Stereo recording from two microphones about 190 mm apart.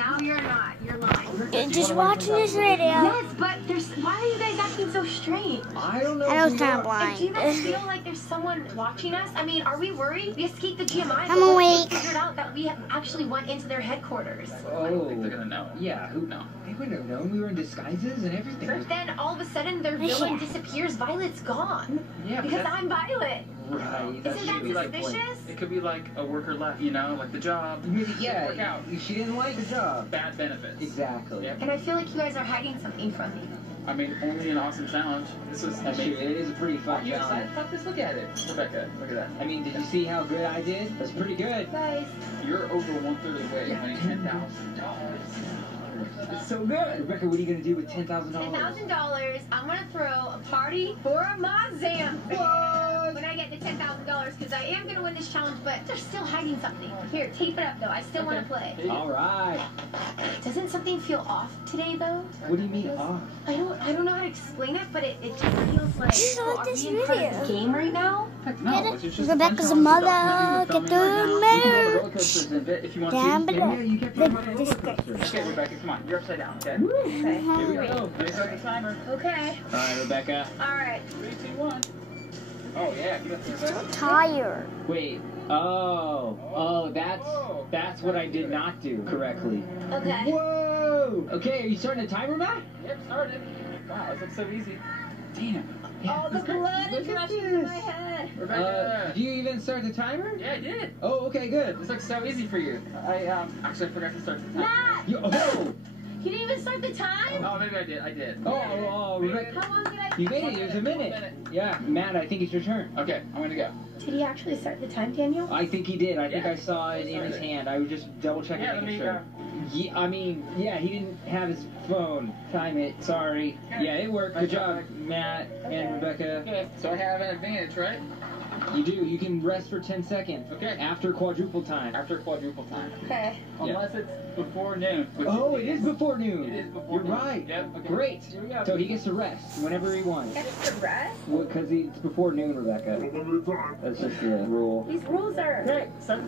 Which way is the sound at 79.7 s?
5° left (ahead or behind).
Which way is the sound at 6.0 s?
5° left (ahead or behind).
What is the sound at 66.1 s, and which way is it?
Speech, 5° left (ahead or behind).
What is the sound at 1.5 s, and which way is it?
A child's voice, 5° left (ahead or behind).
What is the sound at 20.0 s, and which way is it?
A child's voice, 5° right (ahead or behind).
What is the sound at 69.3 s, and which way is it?
Speech, 5° left (ahead or behind).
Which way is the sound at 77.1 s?
35° left (ahead or behind).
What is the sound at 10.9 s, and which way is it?
A child's voice, centre (ahead or behind).